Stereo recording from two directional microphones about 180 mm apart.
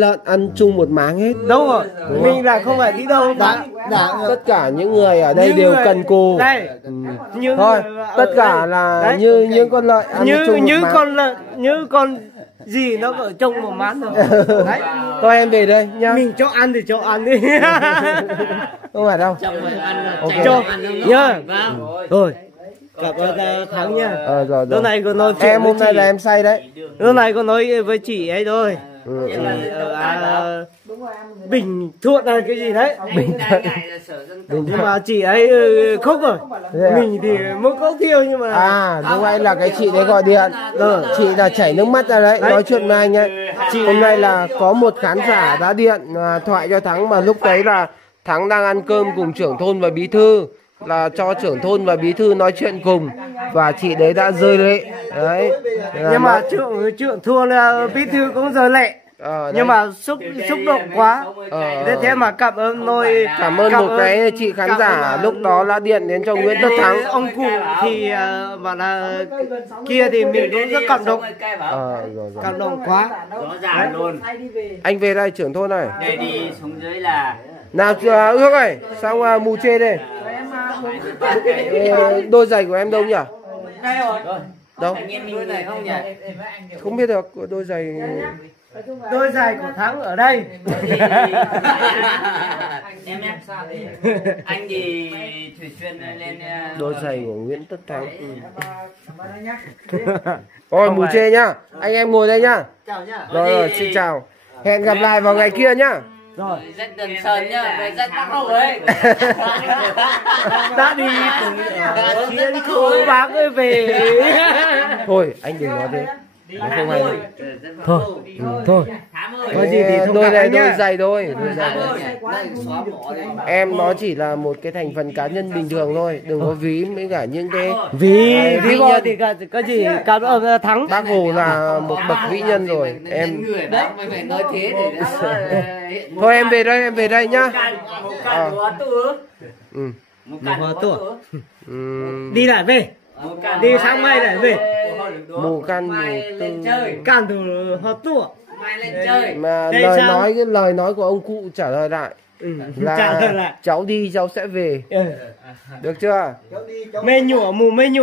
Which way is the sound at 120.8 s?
Centre (ahead or behind).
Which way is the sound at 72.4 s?
20° left (ahead or behind).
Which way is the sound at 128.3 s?
50° right (ahead or behind).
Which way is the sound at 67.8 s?
Centre (ahead or behind).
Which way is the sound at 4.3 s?
35° left (ahead or behind).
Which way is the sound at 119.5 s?
60° right (ahead or behind).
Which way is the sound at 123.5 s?
Centre (ahead or behind).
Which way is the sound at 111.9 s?
20° left (ahead or behind).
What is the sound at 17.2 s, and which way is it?
Speech, 10° left (ahead or behind).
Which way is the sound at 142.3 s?
70° left (ahead or behind).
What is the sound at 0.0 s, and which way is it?
Speech, 45° left (ahead or behind).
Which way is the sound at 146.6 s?
70° left (ahead or behind).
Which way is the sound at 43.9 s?
15° left (ahead or behind).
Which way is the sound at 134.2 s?
30° left (ahead or behind).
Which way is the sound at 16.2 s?
60° left (ahead or behind).